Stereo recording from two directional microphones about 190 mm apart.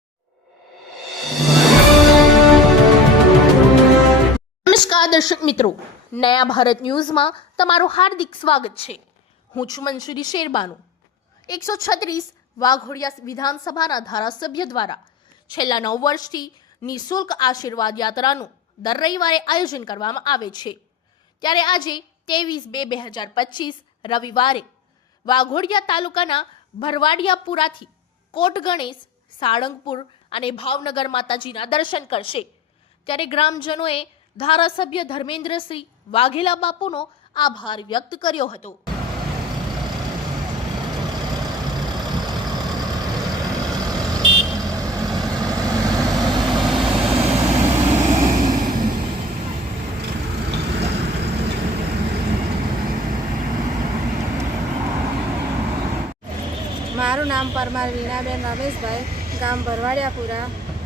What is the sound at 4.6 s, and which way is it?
A woman's voice, 25° left (ahead or behind).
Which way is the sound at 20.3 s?
20° left (ahead or behind).